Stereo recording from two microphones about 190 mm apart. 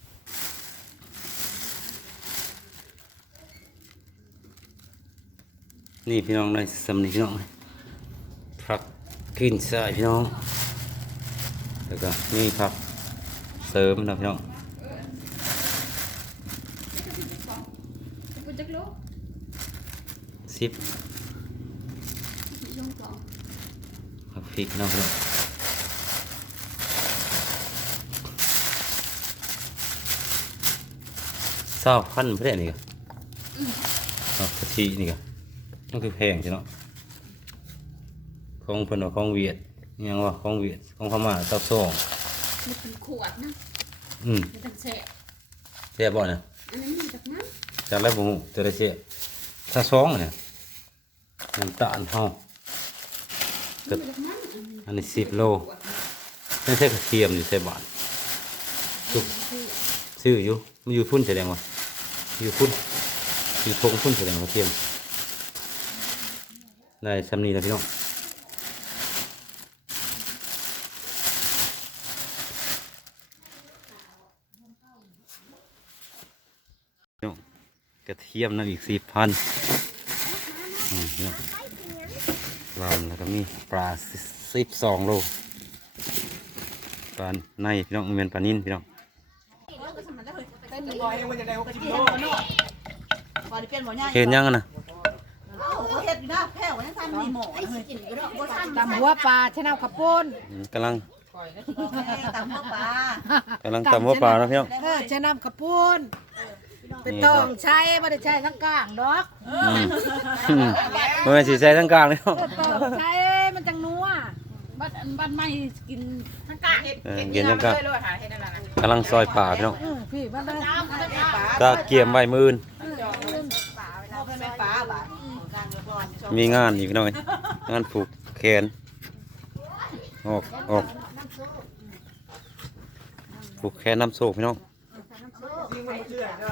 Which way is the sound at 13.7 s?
5° left (ahead or behind).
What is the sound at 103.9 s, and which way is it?
Speech, 5° right (ahead or behind).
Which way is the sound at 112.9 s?
30° right (ahead or behind).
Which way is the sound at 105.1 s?
45° right (ahead or behind).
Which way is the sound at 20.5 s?
Centre (ahead or behind).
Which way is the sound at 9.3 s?
5° left (ahead or behind).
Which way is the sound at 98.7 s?
30° right (ahead or behind).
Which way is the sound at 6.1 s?
5° left (ahead or behind).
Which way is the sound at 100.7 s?
Centre (ahead or behind).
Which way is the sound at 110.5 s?
Centre (ahead or behind).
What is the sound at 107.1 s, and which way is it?
A woman's voice, 50° right (ahead or behind).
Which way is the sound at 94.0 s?
5° right (ahead or behind).